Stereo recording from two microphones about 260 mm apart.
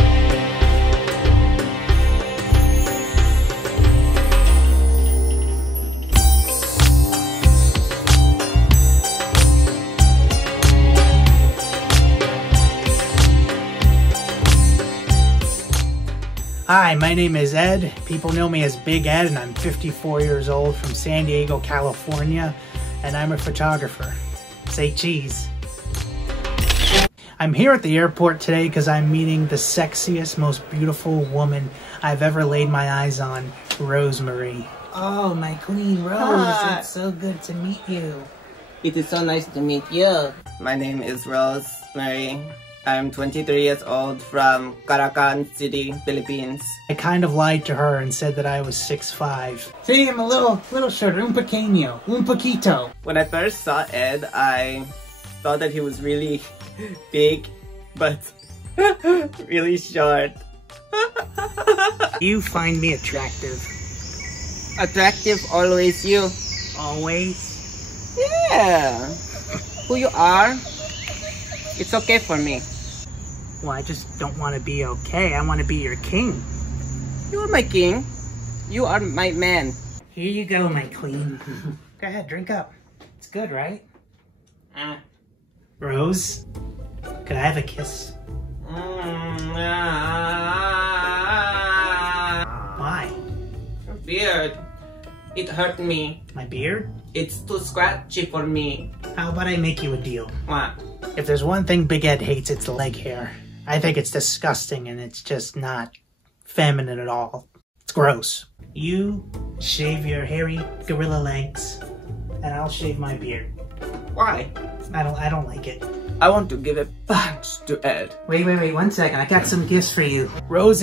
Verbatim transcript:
Hi, my name is Ed. People know me as Big Ed, and I'm fifty-four years old from San Diego, California, and I'm a photographer. Say cheese. I'm here at the airport today because I'm meeting the sexiest, most beautiful woman I've ever laid my eyes on, Rosemary. Oh, my Queen Rose, Hi. It's so good to meet you. It is so nice to meet you. My name is Rosemary. I'm twenty-three years old from Caracan City, Philippines. I kind of lied to her and said that I was six five. See, I'm a little, little shorter, un pequeño, un poquito. When I first saw Ed, I thought that he was really big, but really short. You find me attractive. Attractive always you. Always? Yeah. Who you are, it's okay for me. Well, I just don't want to be okay. I want to be your king. You're my king. You are my man. Here you go, my queen. Go ahead, drink up. It's good, right? Uh. Rose, could I have a kiss? Mm, uh, Why? Your beard. It hurt me. My beard? It's too scratchy for me. How about I make you a deal? What? If there's one thing Big Ed hates, it's leg hair. I think it's disgusting and it's just not feminine at all. It's gross. You shave your hairy gorilla legs and I'll shave my beard. Why? I don't I don't like it. I want to give a punch to Ed. Wait, wait, wait, one second. I got some gifts for you. Rose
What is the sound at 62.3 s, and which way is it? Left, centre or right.
Speech, centre.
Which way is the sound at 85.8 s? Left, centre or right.
Centre.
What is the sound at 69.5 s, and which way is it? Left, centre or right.
Speech, centre.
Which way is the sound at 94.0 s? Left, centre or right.
Centre.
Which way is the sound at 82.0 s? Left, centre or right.
Left.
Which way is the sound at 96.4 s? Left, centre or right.
Centre.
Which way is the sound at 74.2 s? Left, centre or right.
Centre.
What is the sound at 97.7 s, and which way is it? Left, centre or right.
Music, centre.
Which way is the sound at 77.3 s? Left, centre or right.
Centre.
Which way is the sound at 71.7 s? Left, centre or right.
Centre.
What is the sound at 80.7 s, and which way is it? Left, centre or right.
Speech, left.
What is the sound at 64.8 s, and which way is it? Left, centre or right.
Speech, centre.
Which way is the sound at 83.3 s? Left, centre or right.
Left.